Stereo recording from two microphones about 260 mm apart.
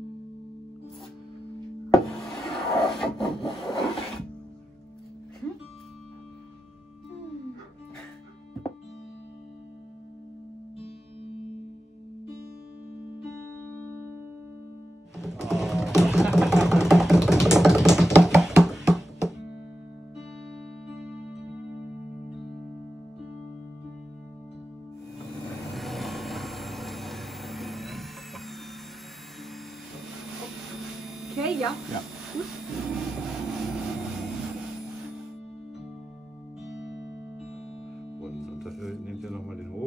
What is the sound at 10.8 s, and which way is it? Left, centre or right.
Music, left.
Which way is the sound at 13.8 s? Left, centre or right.
Centre.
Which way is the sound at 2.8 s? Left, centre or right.
Centre.